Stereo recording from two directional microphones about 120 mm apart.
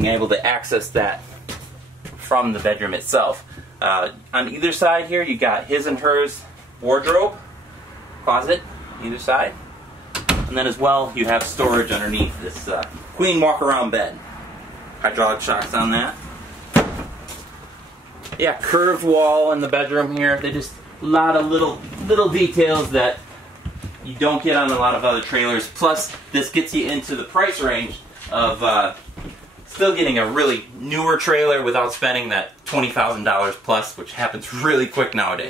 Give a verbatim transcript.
being able to access that from the bedroom itself. Uh, on either side here, you got his and hers wardrobe, closet, either side. And then as well, you have storage underneath this uh, queen walk-around bed. Hydraulic shocks on that. Yeah, curved wall in the bedroom here. They just a lot of little little details that you don't get on a lot of other trailers. Plus, this gets you into the price range of uh, still getting a really newer trailer without spending that twenty thousand dollars plus, which happens really quick nowadays.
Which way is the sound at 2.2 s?
15° right (ahead or behind).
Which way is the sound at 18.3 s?
25° right (ahead or behind).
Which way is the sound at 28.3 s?
5° left (ahead or behind).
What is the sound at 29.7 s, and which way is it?
Speech, 5° left (ahead or behind).